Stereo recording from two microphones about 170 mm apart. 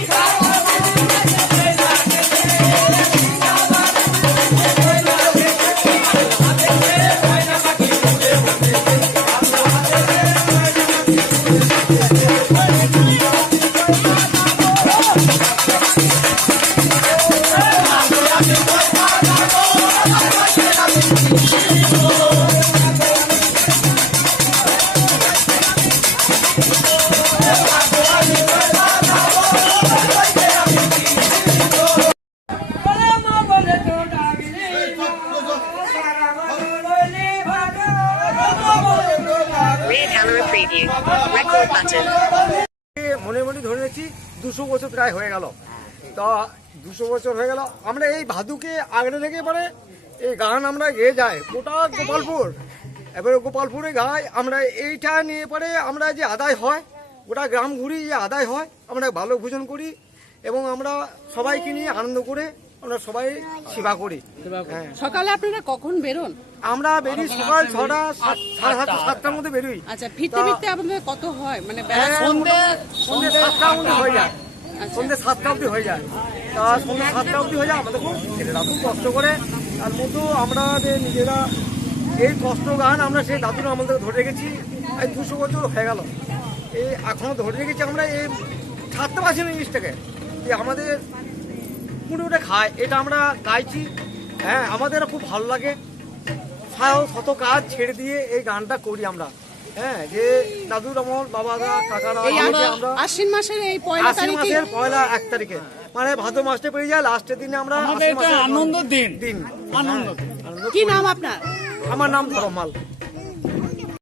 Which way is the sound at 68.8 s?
30° left (ahead or behind).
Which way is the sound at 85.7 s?
5° right (ahead or behind).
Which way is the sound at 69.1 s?
5° right (ahead or behind).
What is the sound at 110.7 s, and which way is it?
A man's voice, centre (ahead or behind).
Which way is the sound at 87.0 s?
Centre (ahead or behind).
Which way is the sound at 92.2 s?
Centre (ahead or behind).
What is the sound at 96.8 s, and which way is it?
Speech, centre (ahead or behind).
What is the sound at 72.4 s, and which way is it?
A man's voice, 30° left (ahead or behind).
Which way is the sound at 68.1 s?
30° left (ahead or behind).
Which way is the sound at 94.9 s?
5° right (ahead or behind).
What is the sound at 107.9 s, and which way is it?
Speech, 35° left (ahead or behind).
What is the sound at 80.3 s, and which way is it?
Speech, centre (ahead or behind).